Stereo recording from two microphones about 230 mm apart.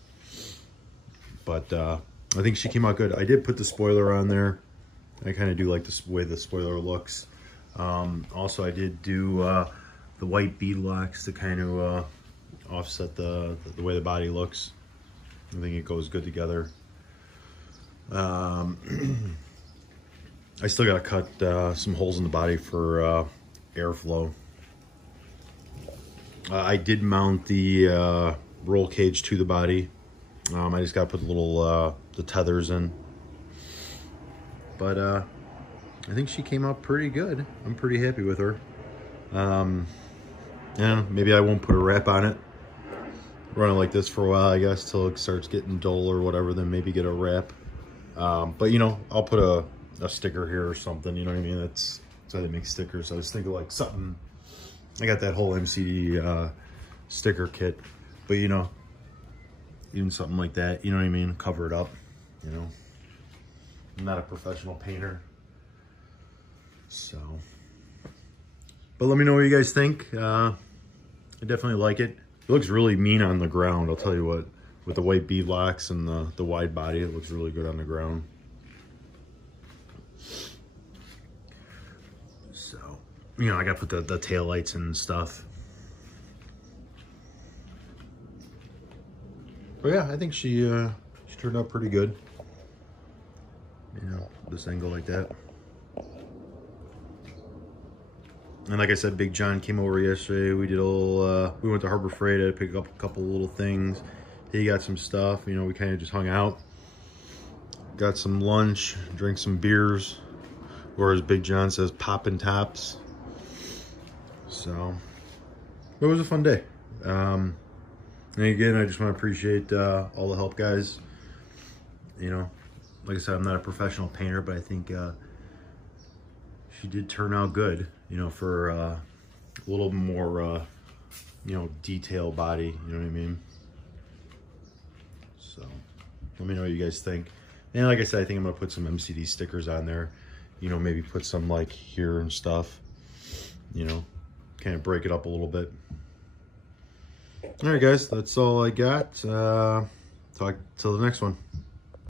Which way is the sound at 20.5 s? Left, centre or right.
Centre.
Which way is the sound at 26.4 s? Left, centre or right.
Centre.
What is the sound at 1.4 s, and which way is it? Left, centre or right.
Speech, centre.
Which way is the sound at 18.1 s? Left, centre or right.
Centre.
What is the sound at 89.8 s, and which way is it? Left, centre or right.
Speech, centre.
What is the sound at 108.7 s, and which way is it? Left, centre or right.
Speech, centre.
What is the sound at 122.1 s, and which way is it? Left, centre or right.
Speech, centre.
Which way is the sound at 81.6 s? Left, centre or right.
Centre.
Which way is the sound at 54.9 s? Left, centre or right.
Centre.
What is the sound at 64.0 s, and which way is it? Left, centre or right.
Speech, centre.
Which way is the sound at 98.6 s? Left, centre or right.
Centre.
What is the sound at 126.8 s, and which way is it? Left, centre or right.
Speech, centre.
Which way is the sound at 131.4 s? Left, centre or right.
Centre.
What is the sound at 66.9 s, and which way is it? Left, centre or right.
Speech, centre.